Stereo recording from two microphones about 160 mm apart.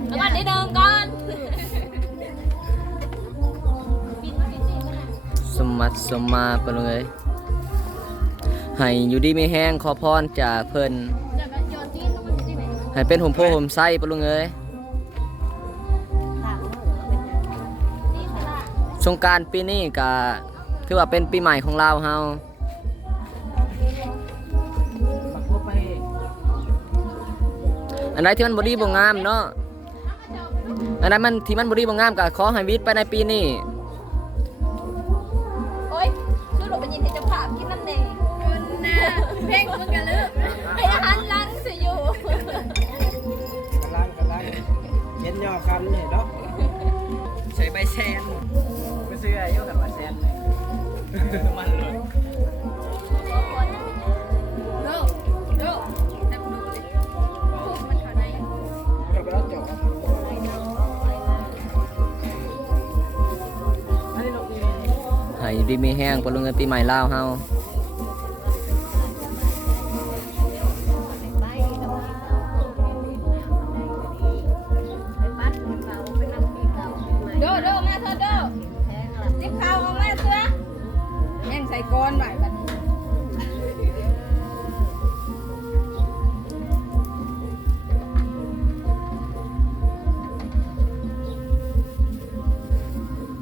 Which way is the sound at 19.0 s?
15° left (ahead or behind).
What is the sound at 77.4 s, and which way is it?
Music, 60° left (ahead or behind).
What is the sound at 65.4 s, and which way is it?
Speech, 10° left (ahead or behind).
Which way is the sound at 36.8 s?
20° left (ahead or behind).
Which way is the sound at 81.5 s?
65° left (ahead or behind).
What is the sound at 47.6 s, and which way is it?
Speech, 70° left (ahead or behind).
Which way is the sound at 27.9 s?
5° left (ahead or behind).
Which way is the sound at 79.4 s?
65° left (ahead or behind).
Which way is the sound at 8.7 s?
10° left (ahead or behind).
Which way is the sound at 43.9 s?
70° left (ahead or behind).